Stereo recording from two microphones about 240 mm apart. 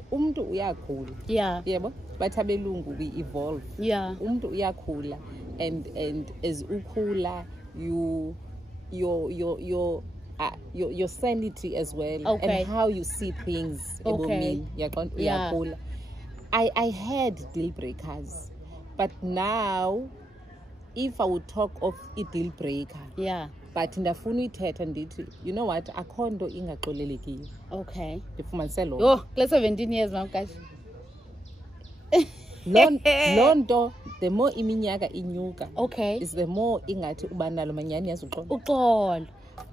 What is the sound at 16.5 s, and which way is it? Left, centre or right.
Speech, centre.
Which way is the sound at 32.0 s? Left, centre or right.
Centre.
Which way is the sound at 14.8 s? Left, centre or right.
Centre.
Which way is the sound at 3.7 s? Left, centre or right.
Centre.